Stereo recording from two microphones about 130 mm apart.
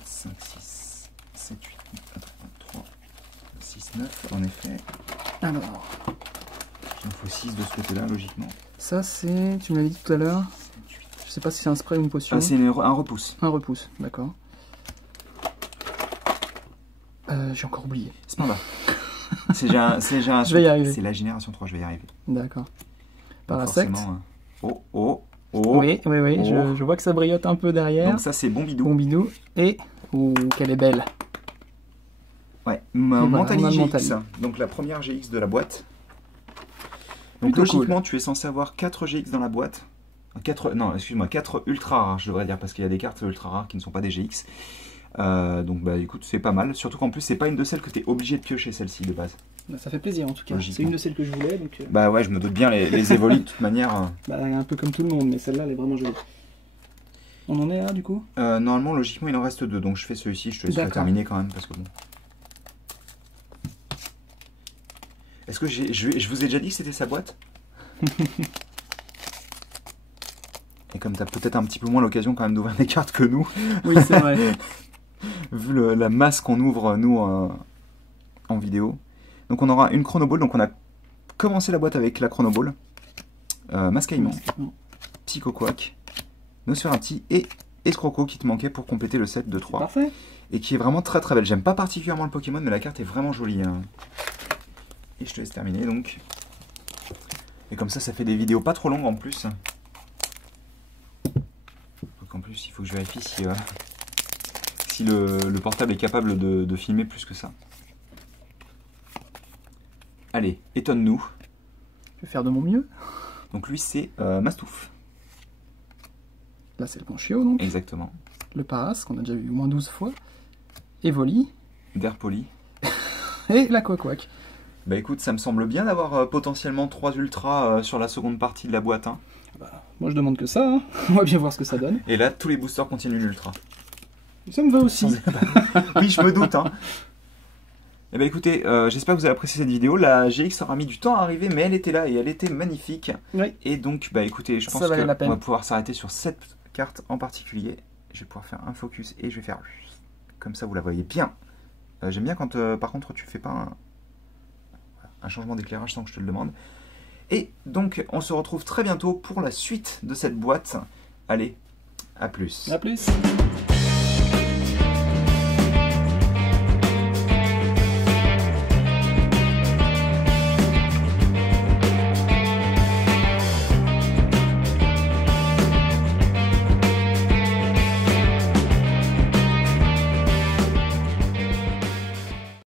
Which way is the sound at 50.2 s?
60° right (ahead or behind).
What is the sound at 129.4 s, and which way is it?
Speech, 55° right (ahead or behind).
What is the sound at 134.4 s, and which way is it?
Speech, 70° right (ahead or behind).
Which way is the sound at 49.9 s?
50° right (ahead or behind).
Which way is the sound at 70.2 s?
Centre (ahead or behind).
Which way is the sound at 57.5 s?
45° right (ahead or behind).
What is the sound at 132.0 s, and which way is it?
Speech, 60° left (ahead or behind).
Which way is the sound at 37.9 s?
45° left (ahead or behind).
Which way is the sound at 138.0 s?
45° left (ahead or behind).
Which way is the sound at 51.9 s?
75° left (ahead or behind).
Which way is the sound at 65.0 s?
55° left (ahead or behind).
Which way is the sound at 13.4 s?
30° right (ahead or behind).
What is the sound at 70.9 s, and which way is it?
Speech, 35° left (ahead or behind).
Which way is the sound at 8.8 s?
30° right (ahead or behind).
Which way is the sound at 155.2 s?
35° left (ahead or behind).